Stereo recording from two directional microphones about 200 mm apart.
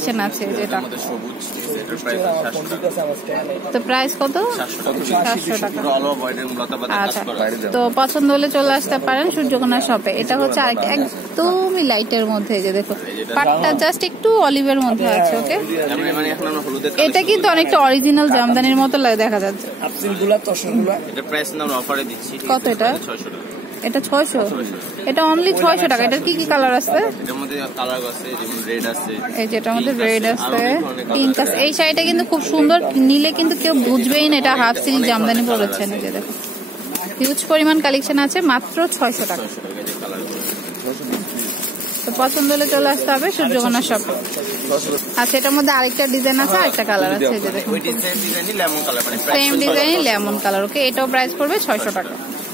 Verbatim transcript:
আছে যেটা সবুজ এটার প্রাইস সাতশো টাকা। তো প্রাইস কত? সাতশো টাকা। আচ্ছা, তো পছন্দ হলে চলে আসতে পারেন সূর্যকোনা শপে। এটা হচ্ছে আরেকটা একদমই লাইটের মধ্যে, যে দেখো পাটটা জাস্ট একটু অলিভের মধ্যে আছে। ওকে, এটা কিন্তু অনেকটা অরিজিনাল জামদানির মতো দেখা যাচ্ছে। এটা প্রাইস আমরা অফারে দিচ্ছি। কত এটা? ছয়শো টাকা। এটা ছয়শো, এটা অনলি ছয়শো টাকা। এটার কি কি কালার আছে? এটার মধ্যে কালার আছে, যেমন রেড আছে, এই যেটার মধ্যে রেড আছে, পিঙ্ক আছে। এই শাড়িটা কিন্তু খুব সুন্দর, নিলে কিন্তু কেউ বুঝবেই না এটা হাফ সিল্ক জামদানি পড়েছে। এই যে দেখো হিউজ পরিমাণ কালেকশন আছে, মাত্র ছয়শো টাকা। তো পছন্দ হলে চলে আসতে হবে সূর্যকোনা শপে। আচ্ছা, এটার মধ্যে আরেকটা ডিজাইন আছে, আরেকটা কালার আছে, এই যে দেখো সেম ডিজাইনই লেমন কালার। ওকে, এটাও প্রাইস পড়বে ছয়শো টাকা।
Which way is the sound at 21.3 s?
5° left (ahead or behind).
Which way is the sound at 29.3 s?
5° right (ahead or behind).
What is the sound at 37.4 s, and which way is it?
A woman's voice, centre (ahead or behind).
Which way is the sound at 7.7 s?
5° right (ahead or behind).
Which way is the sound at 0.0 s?
5° right (ahead or behind).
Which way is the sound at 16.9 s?
5° right (ahead or behind).